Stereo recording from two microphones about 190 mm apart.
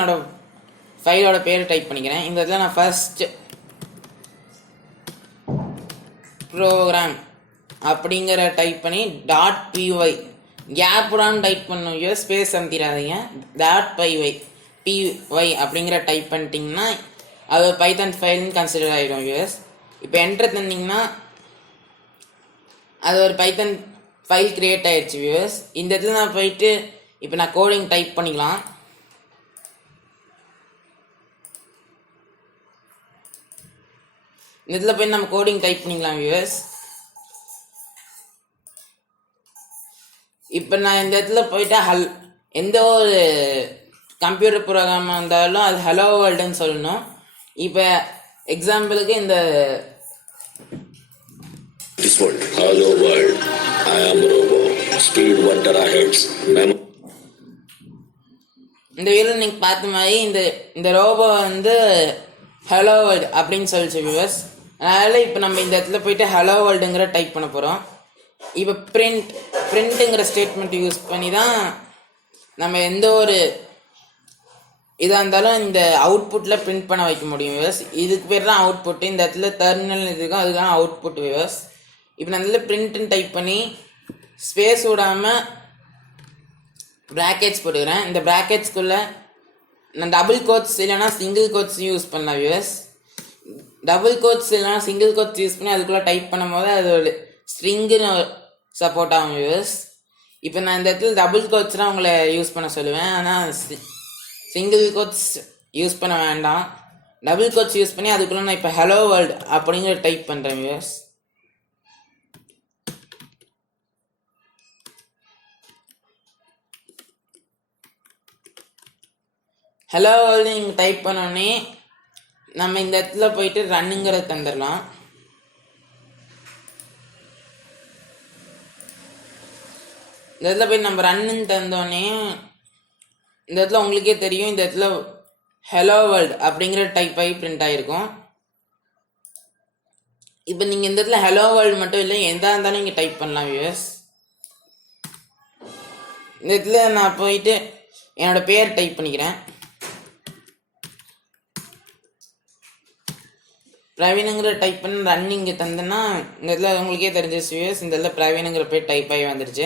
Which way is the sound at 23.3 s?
25° right (ahead or behind).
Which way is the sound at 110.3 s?
20° right (ahead or behind).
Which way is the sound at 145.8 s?
Centre (ahead or behind).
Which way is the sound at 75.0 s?
25° right (ahead or behind).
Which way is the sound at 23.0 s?
20° right (ahead or behind).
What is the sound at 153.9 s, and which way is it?
Speech, 20° right (ahead or behind).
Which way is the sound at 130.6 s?
30° right (ahead or behind).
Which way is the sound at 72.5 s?
25° right (ahead or behind).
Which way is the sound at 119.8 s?
20° right (ahead or behind).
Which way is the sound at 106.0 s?
25° right (ahead or behind).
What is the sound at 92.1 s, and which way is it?
Speech, 20° right (ahead or behind).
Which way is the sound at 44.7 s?
25° right (ahead or behind).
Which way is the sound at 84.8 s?
20° right (ahead or behind).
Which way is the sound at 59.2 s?
20° right (ahead or behind).